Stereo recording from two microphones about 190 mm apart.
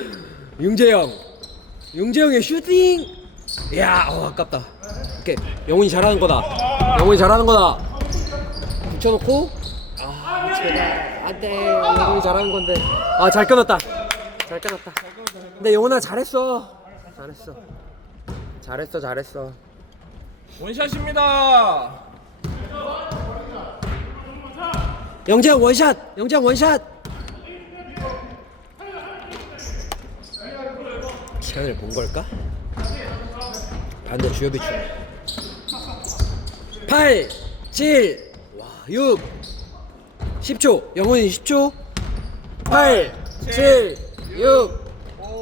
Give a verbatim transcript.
윤재영 윤재영의 슈팅. 이야 어, 아깝다. 오케이 영훈이 잘하는 거다. 영훈이 잘하는 거다. 붙여놓고 아 제발 안돼. 영훈이 잘하는 건데 아 잘 끊었다. 잘 끊었다. 근데 영훈아 잘했어. 잘했어 잘했어 잘했어. 원샷입니다. 영재영 원샷. 영재영 원샷. 시간을 본 걸까? 반대 주엽이 주. 팔, 칠, 와, 육, 십 초. 영훈이 십 초. 팔, 칠, 육.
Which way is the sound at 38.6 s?
50° left (ahead or behind).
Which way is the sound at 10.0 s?
45° right (ahead or behind).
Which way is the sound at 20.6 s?
60° right (ahead or behind).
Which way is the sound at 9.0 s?
45° right (ahead or behind).